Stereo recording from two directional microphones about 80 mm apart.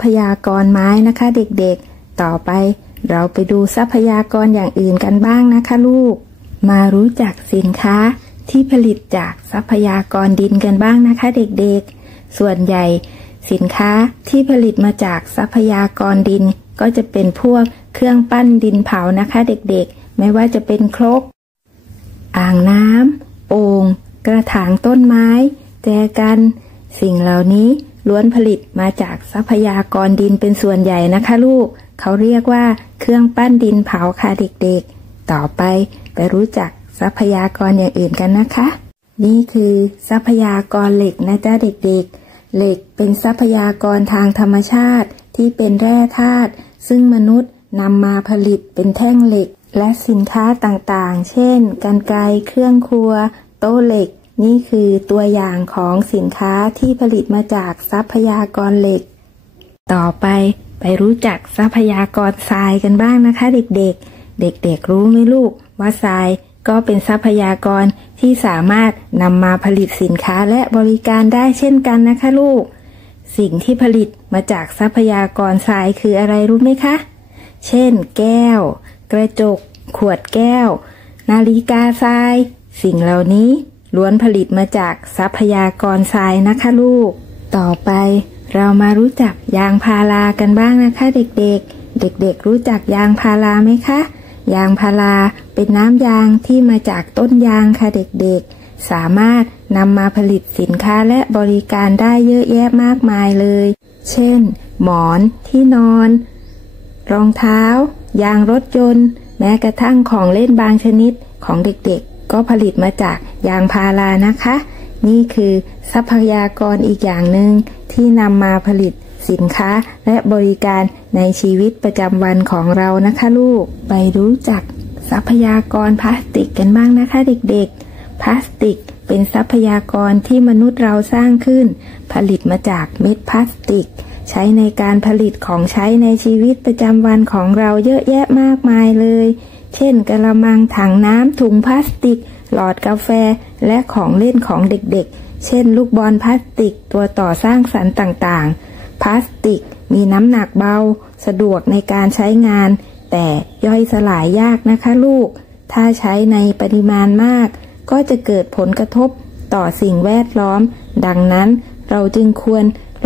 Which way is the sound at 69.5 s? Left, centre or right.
Centre.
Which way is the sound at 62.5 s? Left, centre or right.
Left.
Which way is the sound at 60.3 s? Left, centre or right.
Centre.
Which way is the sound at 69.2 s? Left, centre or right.
Centre.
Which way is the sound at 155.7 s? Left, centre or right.
Left.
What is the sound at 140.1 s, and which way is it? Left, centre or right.
Speech, left.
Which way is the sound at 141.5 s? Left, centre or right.
Centre.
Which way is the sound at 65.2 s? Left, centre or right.
Centre.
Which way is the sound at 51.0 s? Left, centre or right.
Left.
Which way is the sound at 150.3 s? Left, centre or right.
Left.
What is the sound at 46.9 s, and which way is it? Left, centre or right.
A woman's voice, left.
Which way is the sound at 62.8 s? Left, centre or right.
Centre.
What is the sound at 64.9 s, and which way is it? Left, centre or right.
Speech, centre.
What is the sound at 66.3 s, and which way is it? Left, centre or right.
Speech, centre.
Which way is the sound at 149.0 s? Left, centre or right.
Left.